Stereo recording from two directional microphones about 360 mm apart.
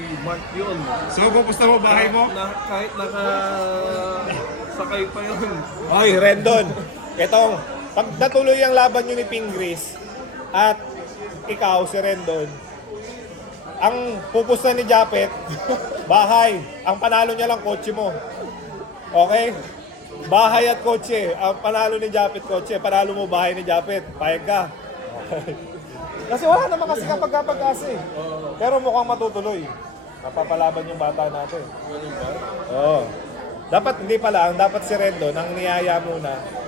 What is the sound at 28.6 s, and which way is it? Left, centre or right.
A man's voice, centre.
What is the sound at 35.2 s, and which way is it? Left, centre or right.
A man's voice, centre.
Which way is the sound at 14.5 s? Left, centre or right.
Centre.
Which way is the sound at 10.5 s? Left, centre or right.
Centre.